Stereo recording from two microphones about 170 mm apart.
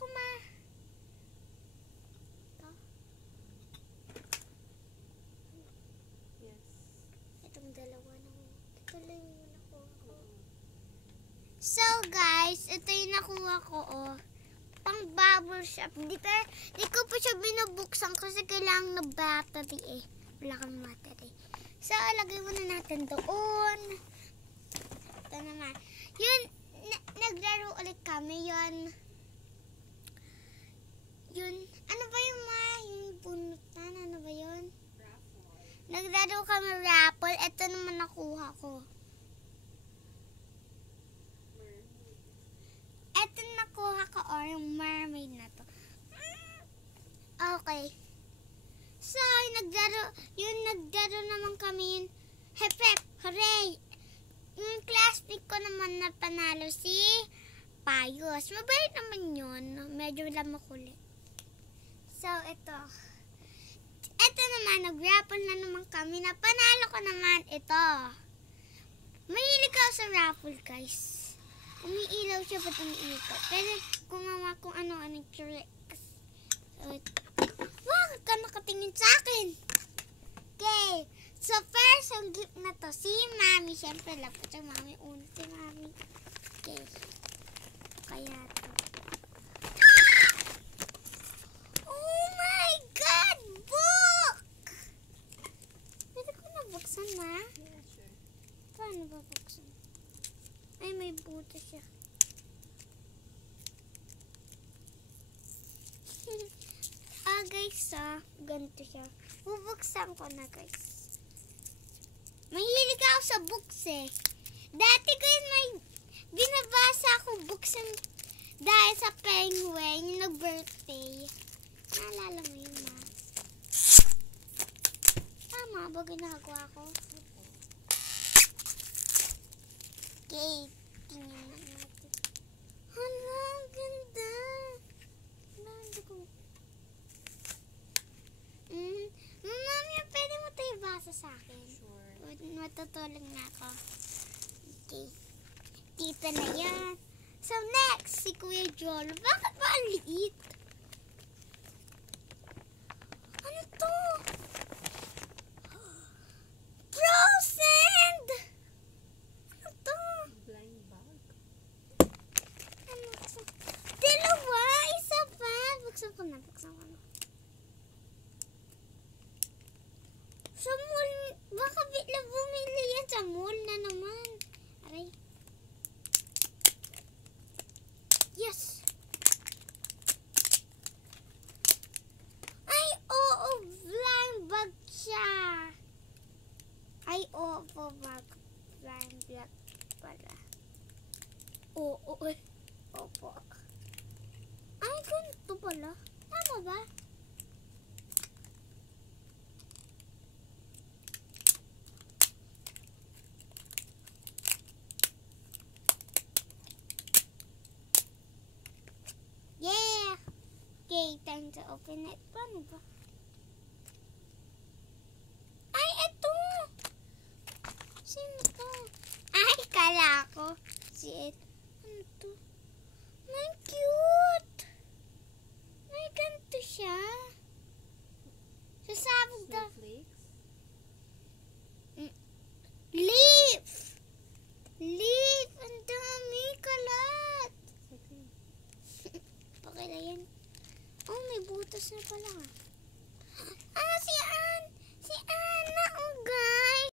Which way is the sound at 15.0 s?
35° right (ahead or behind).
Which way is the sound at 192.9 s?
15° right (ahead or behind).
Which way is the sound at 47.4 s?
20° right (ahead or behind).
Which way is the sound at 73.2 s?
20° right (ahead or behind).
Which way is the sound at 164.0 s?
30° right (ahead or behind).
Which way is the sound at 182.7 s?
25° right (ahead or behind).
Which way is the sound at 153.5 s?
25° right (ahead or behind).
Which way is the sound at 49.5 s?
30° right (ahead or behind).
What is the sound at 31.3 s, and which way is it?
Child singing, 30° right (ahead or behind).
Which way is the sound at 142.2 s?
20° right (ahead or behind).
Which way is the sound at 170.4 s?
30° right (ahead or behind).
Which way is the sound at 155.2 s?
5° right (ahead or behind).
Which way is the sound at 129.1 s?
Centre (ahead or behind).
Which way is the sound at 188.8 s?
20° right (ahead or behind).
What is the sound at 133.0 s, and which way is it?
Child singing, 20° right (ahead or behind).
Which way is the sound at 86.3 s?
10° right (ahead or behind).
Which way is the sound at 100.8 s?
20° right (ahead or behind).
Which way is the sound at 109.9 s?
5° right (ahead or behind).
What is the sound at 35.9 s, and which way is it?
A child's voice, 35° right (ahead or behind).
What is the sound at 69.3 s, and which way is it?
Speech, 30° right (ahead or behind).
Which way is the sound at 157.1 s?
25° right (ahead or behind).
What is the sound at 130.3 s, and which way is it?
A child's voice, 25° right (ahead or behind).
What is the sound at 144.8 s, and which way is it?
A child's voice, 25° right (ahead or behind).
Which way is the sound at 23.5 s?
30° right (ahead or behind).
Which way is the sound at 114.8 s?
30° right (ahead or behind).